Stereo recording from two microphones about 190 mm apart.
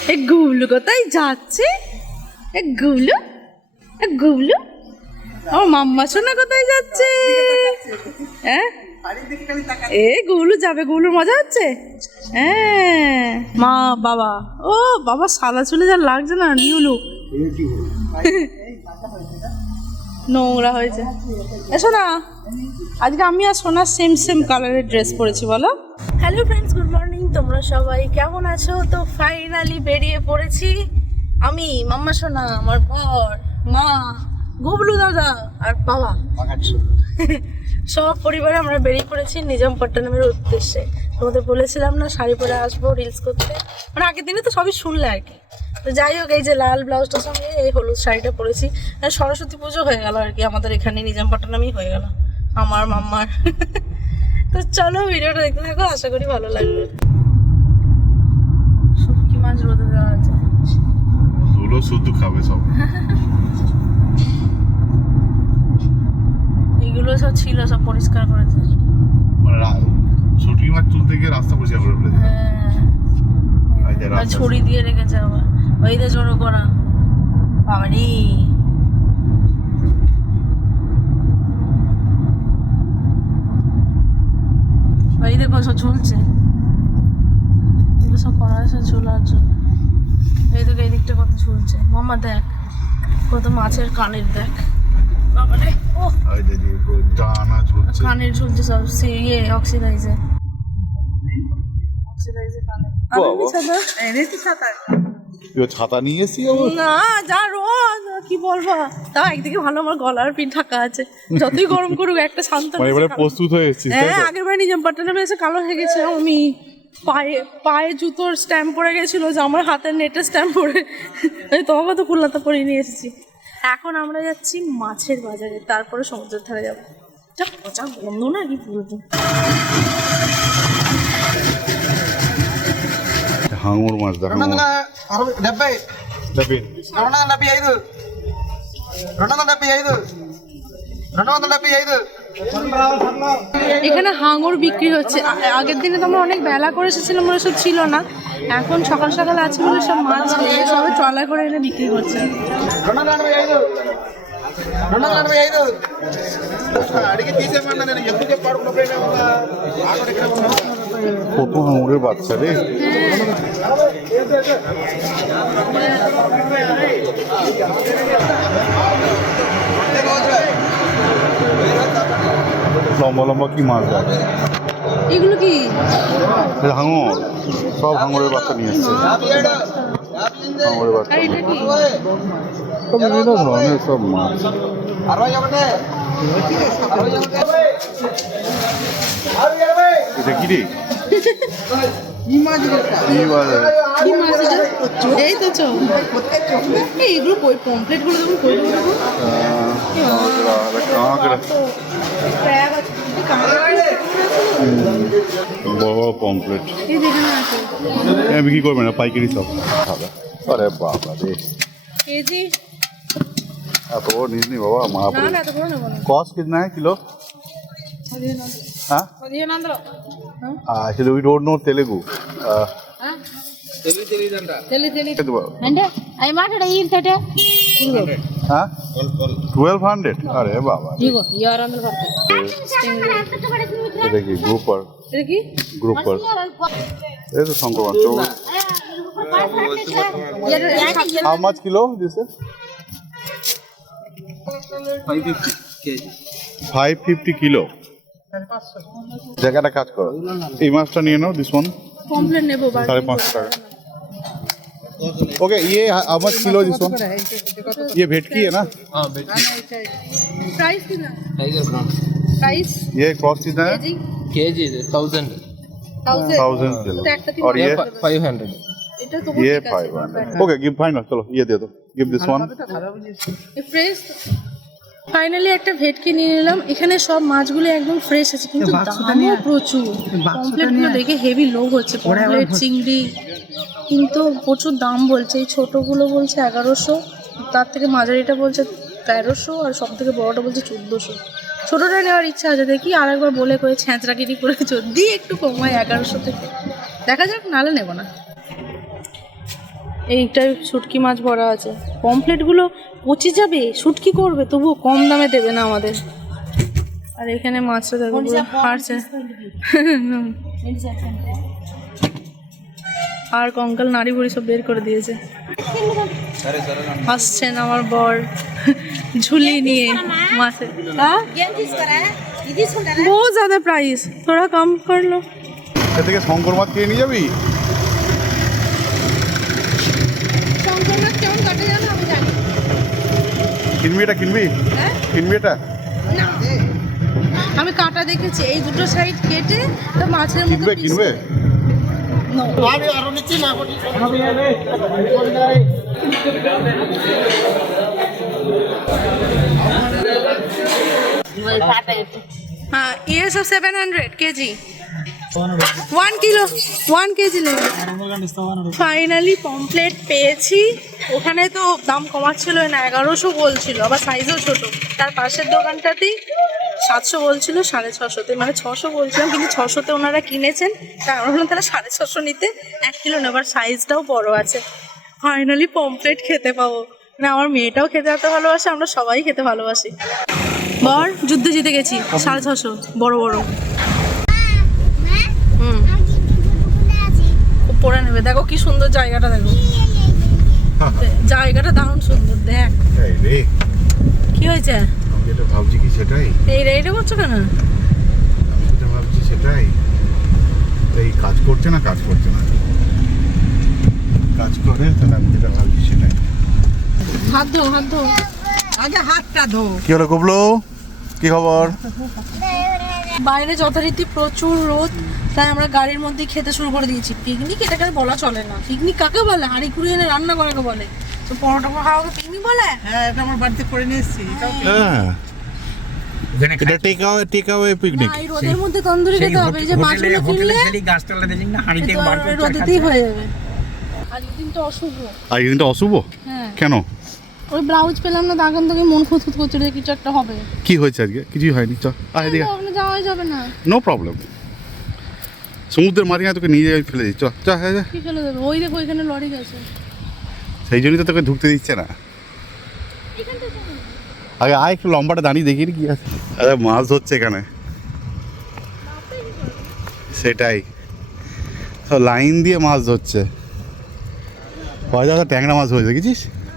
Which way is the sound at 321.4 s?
40° right (ahead or behind).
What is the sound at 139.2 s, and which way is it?
A man's voice, 25° right (ahead or behind).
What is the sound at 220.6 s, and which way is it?
Speech, 5° left (ahead or behind).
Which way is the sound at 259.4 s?
70° right (ahead or behind).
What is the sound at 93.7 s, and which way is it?
Speech, 5° left (ahead or behind).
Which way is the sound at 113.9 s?
5° right (ahead or behind).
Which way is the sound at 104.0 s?
60° left (ahead or behind).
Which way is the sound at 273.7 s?
60° left (ahead or behind).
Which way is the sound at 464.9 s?
30° right (ahead or behind).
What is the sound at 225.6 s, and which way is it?
A woman's voice, 25° left (ahead or behind).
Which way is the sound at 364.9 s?
Centre (ahead or behind).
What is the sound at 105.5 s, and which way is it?
Speech, 25° left (ahead or behind).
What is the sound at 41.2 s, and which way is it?
A man's voice, 10° right (ahead or behind).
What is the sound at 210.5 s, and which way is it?
Speech, centre (ahead or behind).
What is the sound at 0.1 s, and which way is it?
Speech, 5° right (ahead or behind).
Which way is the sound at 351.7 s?
15° right (ahead or behind).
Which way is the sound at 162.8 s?
55° left (ahead or behind).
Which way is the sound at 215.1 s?
35° right (ahead or behind).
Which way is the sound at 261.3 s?
25° left (ahead or behind).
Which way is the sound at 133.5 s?
10° left (ahead or behind).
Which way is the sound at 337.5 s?
5° right (ahead or behind).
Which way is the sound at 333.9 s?
5° left (ahead or behind).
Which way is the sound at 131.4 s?
45° left (ahead or behind).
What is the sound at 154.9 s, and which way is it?
A man's voice, 25° right (ahead or behind).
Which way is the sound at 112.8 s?
35° left (ahead or behind).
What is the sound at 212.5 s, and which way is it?
Music, 55° right (ahead or behind).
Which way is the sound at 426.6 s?
30° right (ahead or behind).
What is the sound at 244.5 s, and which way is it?
Music, 60° right (ahead or behind).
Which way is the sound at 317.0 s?
Centre (ahead or behind).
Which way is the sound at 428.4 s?
20° right (ahead or behind).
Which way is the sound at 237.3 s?
10° right (ahead or behind).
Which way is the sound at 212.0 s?
60° right (ahead or behind).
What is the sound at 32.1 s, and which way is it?
Speech, 25° right (ahead or behind).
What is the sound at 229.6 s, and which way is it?
Speech, 5° right (ahead or behind).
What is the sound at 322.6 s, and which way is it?
A woman's voice, 55° right (ahead or behind).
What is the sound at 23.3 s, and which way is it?
A woman's voice, centre (ahead or behind).